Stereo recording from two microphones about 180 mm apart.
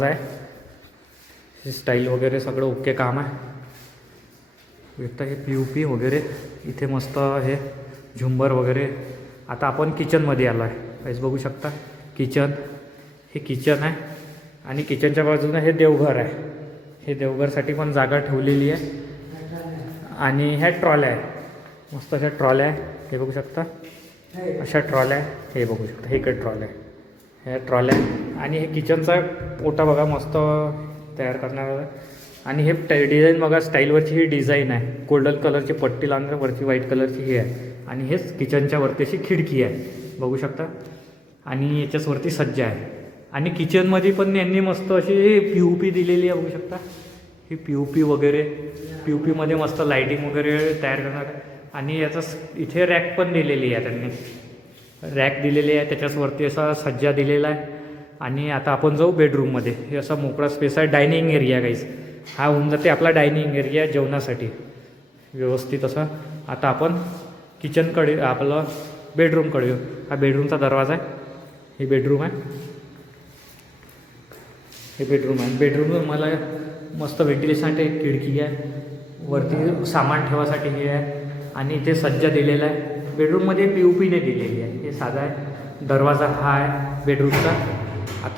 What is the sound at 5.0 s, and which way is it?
A man's voice, 10° left (ahead or behind).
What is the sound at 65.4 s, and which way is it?
A man's voice, centre (ahead or behind).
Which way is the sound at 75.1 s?
5° left (ahead or behind).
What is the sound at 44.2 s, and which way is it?
A man's voice, centre (ahead or behind).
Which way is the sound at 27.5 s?
5° left (ahead or behind).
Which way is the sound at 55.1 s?
5° left (ahead or behind).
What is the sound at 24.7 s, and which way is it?
A man's voice, 10° left (ahead or behind).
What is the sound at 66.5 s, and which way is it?
A man's voice, 5° left (ahead or behind).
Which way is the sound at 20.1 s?
15° left (ahead or behind).